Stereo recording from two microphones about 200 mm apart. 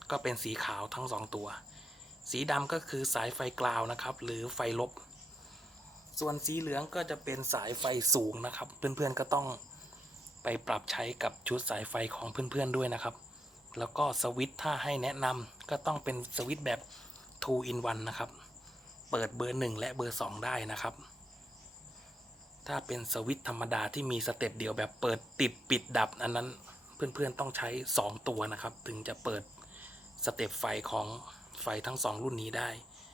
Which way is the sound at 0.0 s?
Centre (ahead or behind).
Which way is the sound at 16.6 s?
Centre (ahead or behind).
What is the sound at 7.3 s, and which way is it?
Speech, 15° right (ahead or behind).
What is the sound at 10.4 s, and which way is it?
Speech, 5° right (ahead or behind).